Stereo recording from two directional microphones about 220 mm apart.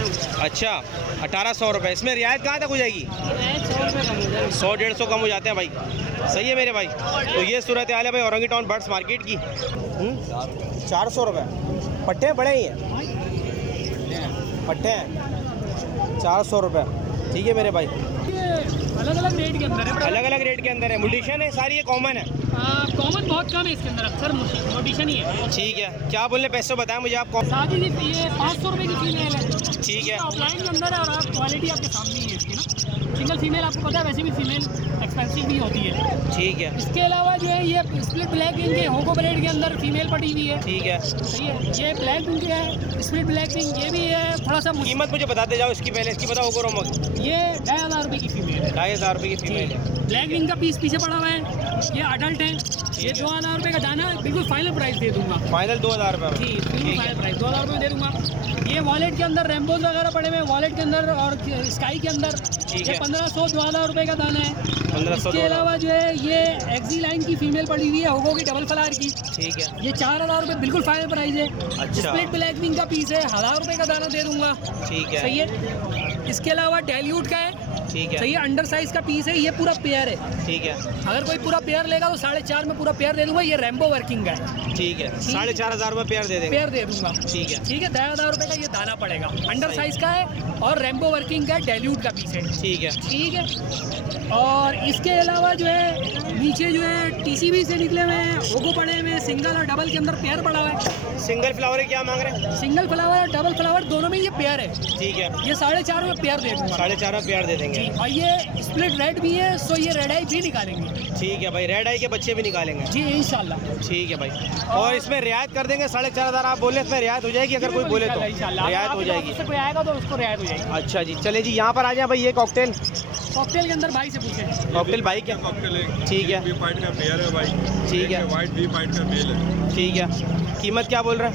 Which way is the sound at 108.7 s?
25° right (ahead or behind).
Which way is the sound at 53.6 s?
35° right (ahead or behind).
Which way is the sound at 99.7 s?
25° right (ahead or behind).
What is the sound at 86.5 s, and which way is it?
Speech, 30° right (ahead or behind).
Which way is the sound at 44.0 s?
25° right (ahead or behind).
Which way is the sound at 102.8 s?
30° right (ahead or behind).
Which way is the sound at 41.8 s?
20° right (ahead or behind).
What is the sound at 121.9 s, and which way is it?
Speech, 10° left (ahead or behind).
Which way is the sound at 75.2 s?
30° right (ahead or behind).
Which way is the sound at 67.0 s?
25° right (ahead or behind).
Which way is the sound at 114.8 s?
10° right (ahead or behind).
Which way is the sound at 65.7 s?
30° right (ahead or behind).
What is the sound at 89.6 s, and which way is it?
A man's voice, 35° right (ahead or behind).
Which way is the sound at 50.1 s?
30° right (ahead or behind).